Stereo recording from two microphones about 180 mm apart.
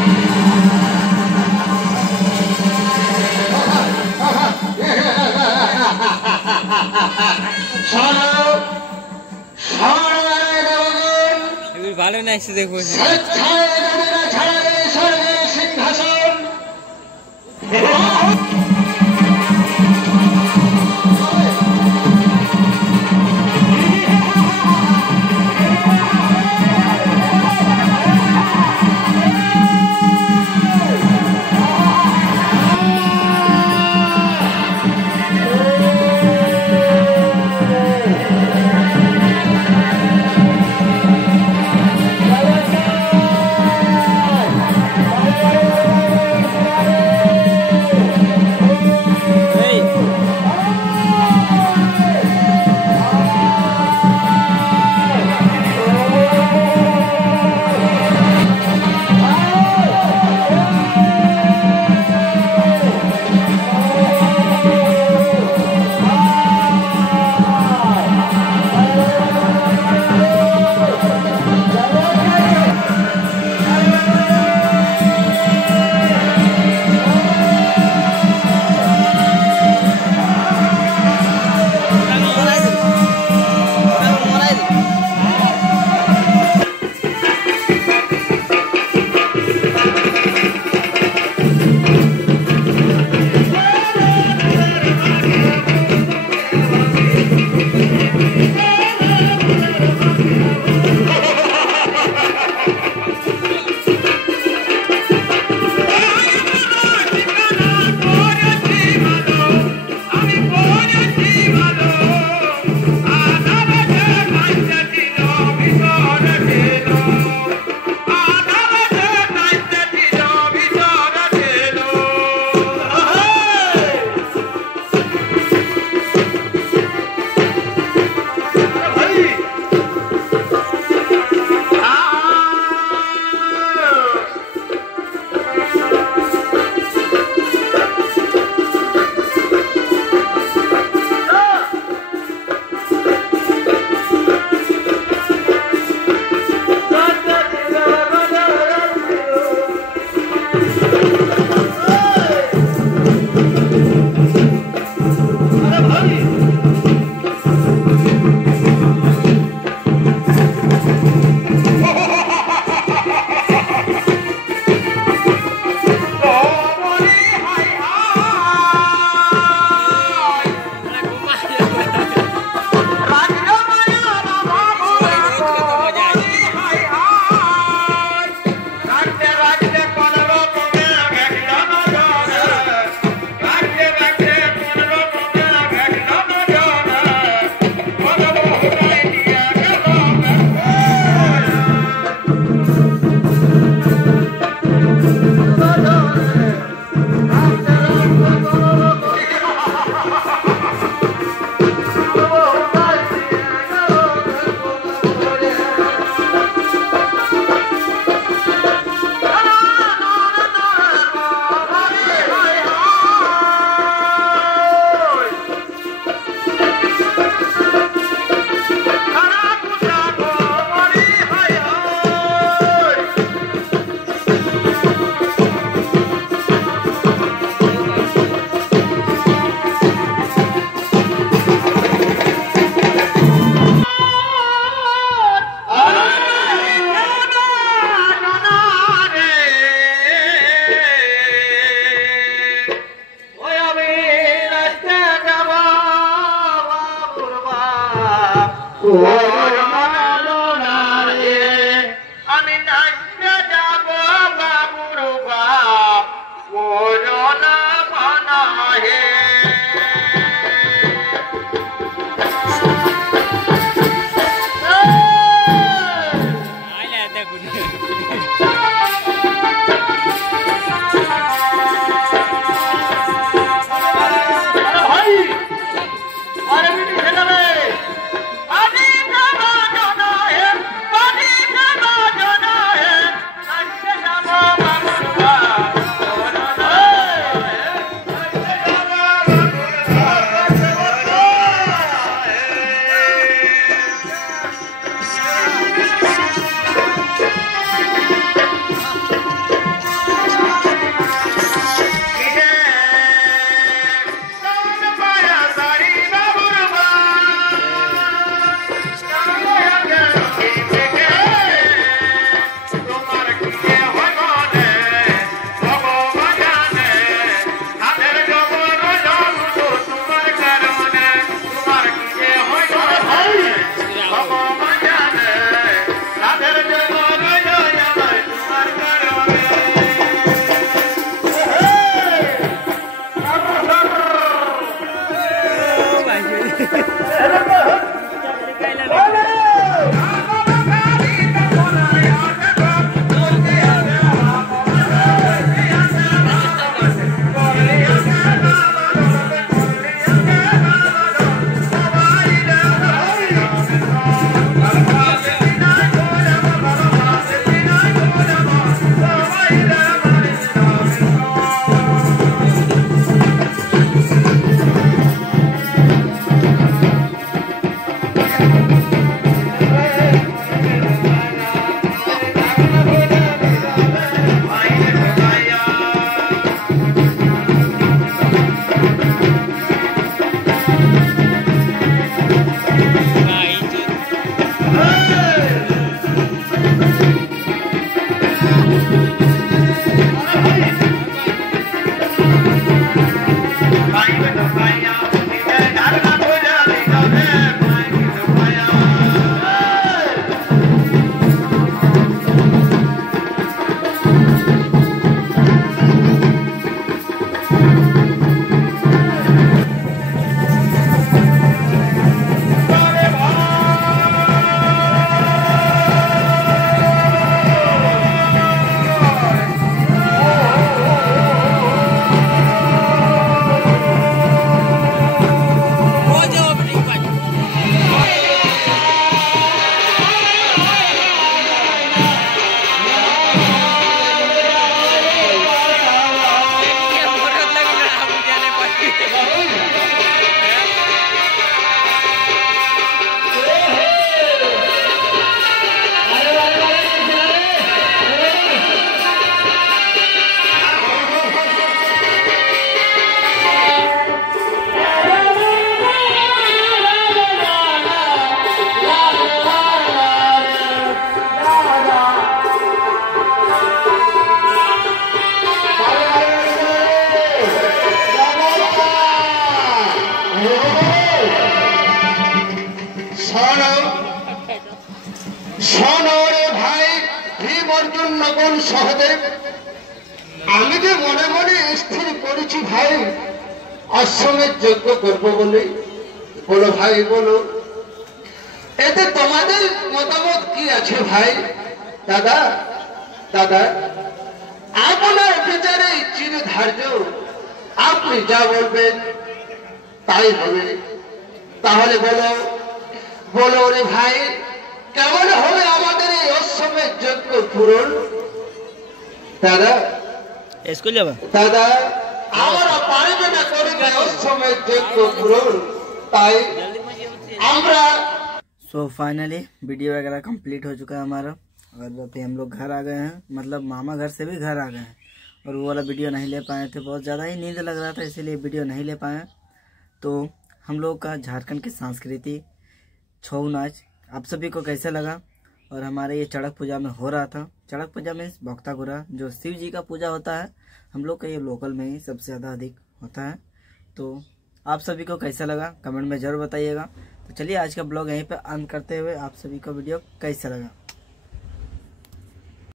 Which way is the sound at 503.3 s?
55° right (ahead or behind).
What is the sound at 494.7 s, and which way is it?
Speech, 55° right (ahead or behind).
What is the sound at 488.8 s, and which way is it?
A man's voice, 55° right (ahead or behind).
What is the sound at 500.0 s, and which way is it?
A man's voice, 55° right (ahead or behind).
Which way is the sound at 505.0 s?
55° right (ahead or behind).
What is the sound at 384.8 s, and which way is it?
Music, 55° right (ahead or behind).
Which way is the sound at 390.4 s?
50° right (ahead or behind).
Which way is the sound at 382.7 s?
50° right (ahead or behind).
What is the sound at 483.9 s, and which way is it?
A man's voice, 55° right (ahead or behind).